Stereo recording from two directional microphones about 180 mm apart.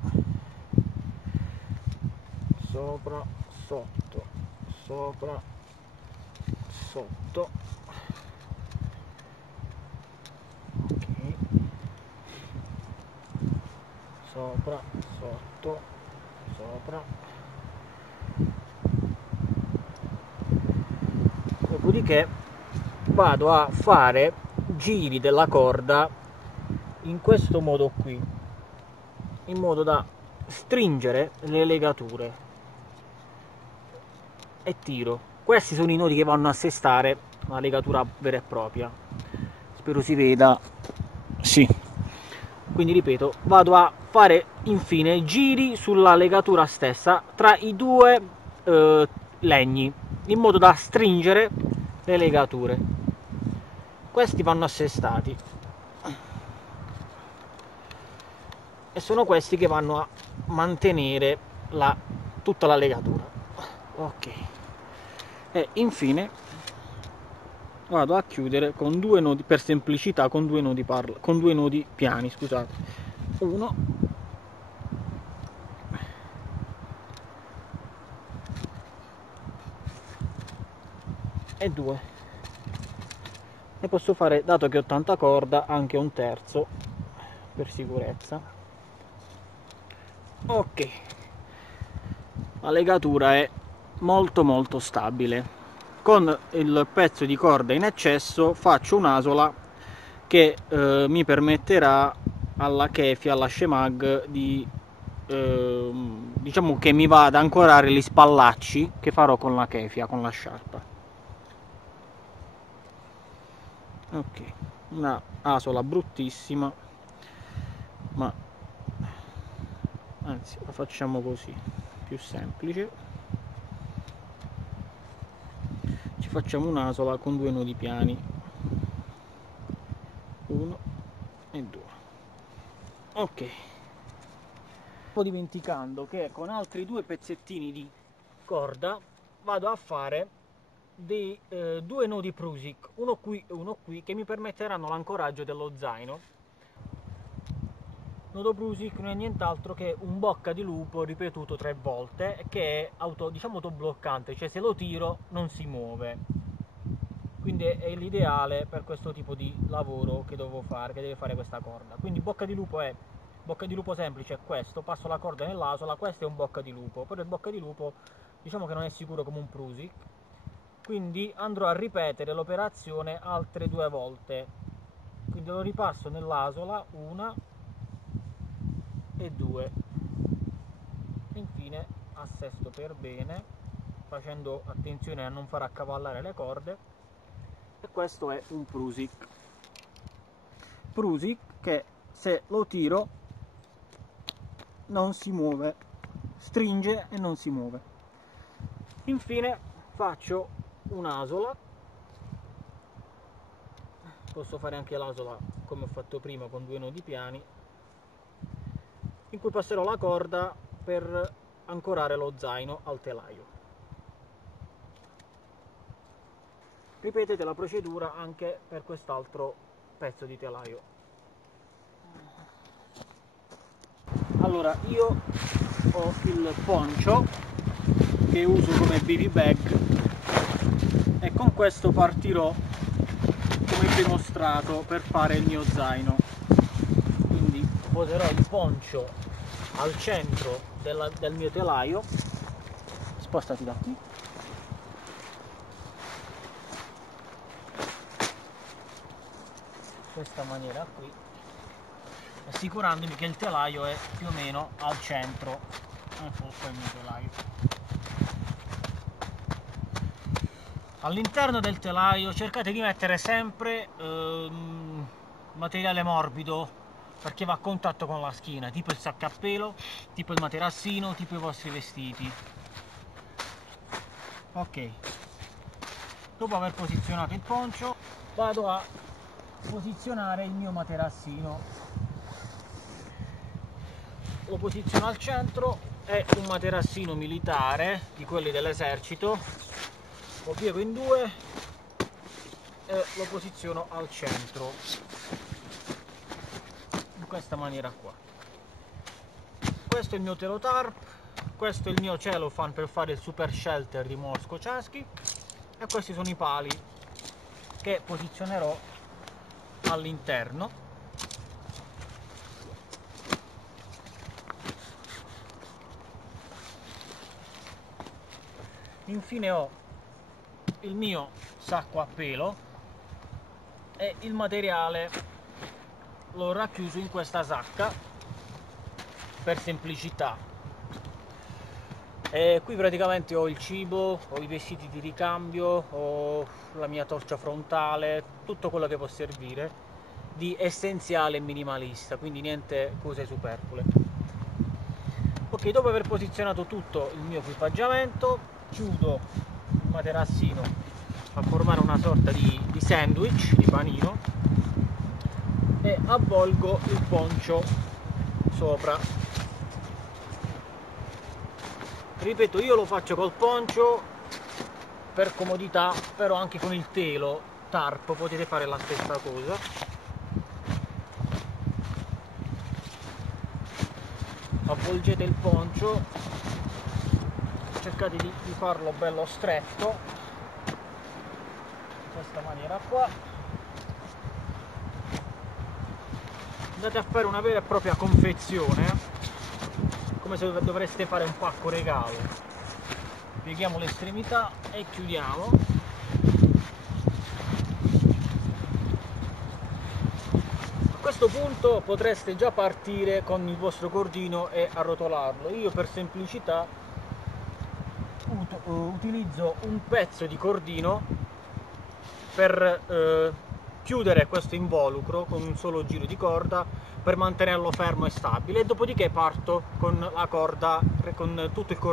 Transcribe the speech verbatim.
sopra, sotto, sopra, sotto. Ok, sopra, sotto, sopra. Dopodiché vado a fare giri della corda in questo modo qui, in modo da stringere le legature, e tiro. Questi sono i nodi che vanno a assestare la legatura vera e propria. Spero si veda. Sì. Quindi ripeto, vado a fare infine giri sulla legatura stessa tra i due eh, legni, in modo da stringere le legature. Questi vanno assestati e sono questi che vanno a mantenere la, tutta la legatura. Ok, e infine vado a chiudere con due nodi, per semplicità, con due nodi, parla, con due nodi piani, scusate, uno e due. Ne posso fare, dato che ho tanta corda, anche un terzo per sicurezza. Ok, la legatura è molto molto stabile. Con il pezzo di corda in eccesso faccio un'asola che eh, mi permetterà alla kefia, alla shemag, di eh, diciamo che mi va ad ancorare gli spallacci che farò con la kefia, con la sciarpa. Ok, una asola bruttissima, ma anzi la facciamo così, più semplice. Ci facciamo un'asola con due nodi piani, uno e due. Ok, sto dimenticando che con altri due pezzettini di corda vado a fare dei eh, due nodi Prusik, uno qui e uno qui, che mi permetteranno l'ancoraggio dello zaino. Nodo Prusik non è nient'altro che un bocca di lupo ripetuto tre volte, che è auto, diciamo autobloccante, cioè se lo tiro non si muove. Quindi è l'ideale per questo tipo di lavoro che devo fare, che deve fare questa corda. Quindi bocca di lupo è bocca di lupo semplice, è questo, passo la corda nell'asola, questo è un bocca di lupo, però il bocca di lupo diciamo che non è sicuro come un Prusik, quindi andrò a ripetere l'operazione altre due volte. Quindi lo ripasso nell'asola, una e due, infine assesto per bene, facendo attenzione a non far accavallare le corde, e questo è un Prusik. Prusik che se lo tiro non si muove, stringe e non si muove. Infine faccio un'asola, posso fare anche l'asola come ho fatto prima con due nodi piani, in cui passerò la corda per ancorare lo zaino al telaio. Ripetete la procedura anche per quest'altro pezzo di telaio. Allora, io ho il poncho che uso come B B bag e con questo partirò come dimostrato per fare il mio zaino. Quindi poserò il poncho al centro della, del mio telaio. Spostati da qui. In questa maniera qui, assicurandomi che il telaio è più o meno al centro, un po' il mio telaio. All'interno del telaio cercate di mettere sempre ehm, materiale morbido, perché va a contatto con la schiena, tipo il sacco a pelo, tipo il materassino, tipo i vostri vestiti. Ok, dopo aver posizionato il poncho vado a posizionare il mio materassino. Lo posiziono al centro, è un materassino militare di quelli dell'esercito, lo piego in due e lo posiziono al centro in questa maniera qua. Questo è il mio telotarp, questo è il mio cellophane per fare il super shelter di Mosco Chasqui e questi sono i pali che posizionerò all'interno. Infine ho il mio sacco a pelo e il materiale l'ho racchiuso in questa sacca per semplicità. E qui praticamente ho il cibo, ho i vestiti di ricambio, ho la mia torcia frontale, tutto quello che può servire di essenziale e minimalista, quindi niente cose superflue. Ok, dopo aver posizionato tutto il mio equipaggiamento, chiudo il materassino a formare una sorta di, di sandwich, di panino, e avvolgo il poncho sopra. Ripeto, io lo faccio col poncho per comodità, però anche con il telo tarp potete fare la stessa cosa. Avvolgete il poncho, cercate di, di farlo bello stretto, in questa maniera qua. Andate a fare una vera e propria confezione, come se dovreste fare un pacco regalo. Pieghiamo l'estremità e chiudiamo. A questo punto potreste già partire con il vostro cordino e arrotolarlo. Io per semplicità ut utilizzo un pezzo di cordino per eh, chiudere questo involucro con un solo giro di corda, per mantenerlo fermo e stabile, e dopodiché parto con la corda, con tutto il cordino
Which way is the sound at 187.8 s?
15° left (ahead or behind).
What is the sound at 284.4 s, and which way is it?
Speech, centre (ahead or behind).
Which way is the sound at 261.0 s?
Centre (ahead or behind).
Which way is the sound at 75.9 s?
10° left (ahead or behind).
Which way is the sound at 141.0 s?
5° left (ahead or behind).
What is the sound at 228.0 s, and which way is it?
Vehicle, centre (ahead or behind).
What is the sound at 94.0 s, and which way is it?
Speech, centre (ahead or behind).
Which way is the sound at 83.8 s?
10° left (ahead or behind).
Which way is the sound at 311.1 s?
5° left (ahead or behind).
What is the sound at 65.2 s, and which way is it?
Speech, centre (ahead or behind).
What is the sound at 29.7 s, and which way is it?
Speech, 10° right (ahead or behind).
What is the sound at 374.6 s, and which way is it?
Speech, 10° left (ahead or behind).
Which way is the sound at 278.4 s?
5° right (ahead or behind).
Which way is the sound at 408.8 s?
15° right (ahead or behind).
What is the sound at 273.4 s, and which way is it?
Walk, 5° left (ahead or behind).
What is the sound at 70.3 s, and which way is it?
Speech, 10° left (ahead or behind).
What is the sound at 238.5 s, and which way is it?
Speech, 10° left (ahead or behind).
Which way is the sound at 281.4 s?
15° right (ahead or behind).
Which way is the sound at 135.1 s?
20° left (ahead or behind).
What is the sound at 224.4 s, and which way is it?
Speech, 5° right (ahead or behind).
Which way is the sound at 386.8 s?
10° left (ahead or behind).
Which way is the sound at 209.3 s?
10° left (ahead or behind).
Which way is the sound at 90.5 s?
10° left (ahead or behind).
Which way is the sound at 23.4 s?
15° right (ahead or behind).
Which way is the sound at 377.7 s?
5° left (ahead or behind).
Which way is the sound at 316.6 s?
5° right (ahead or behind).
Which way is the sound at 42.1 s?
5° right (ahead or behind).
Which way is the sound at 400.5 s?
Centre (ahead or behind).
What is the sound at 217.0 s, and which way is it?
Speech, 15° left (ahead or behind).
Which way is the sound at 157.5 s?
10° left (ahead or behind).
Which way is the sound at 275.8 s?
5° left (ahead or behind).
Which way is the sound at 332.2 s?
Centre (ahead or behind).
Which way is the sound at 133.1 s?
Centre (ahead or behind).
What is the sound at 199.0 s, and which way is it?
Speech, 5° left (ahead or behind).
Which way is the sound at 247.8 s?
Centre (ahead or behind).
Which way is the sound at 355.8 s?
10° left (ahead or behind).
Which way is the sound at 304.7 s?
5° right (ahead or behind).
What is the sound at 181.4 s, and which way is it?
Speech, 10° left (ahead or behind).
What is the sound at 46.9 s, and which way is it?
Speech, 10° right (ahead or behind).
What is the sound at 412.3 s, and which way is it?
Speech, centre (ahead or behind).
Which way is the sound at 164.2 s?
10° left (ahead or behind).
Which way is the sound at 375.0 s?
10° left (ahead or behind).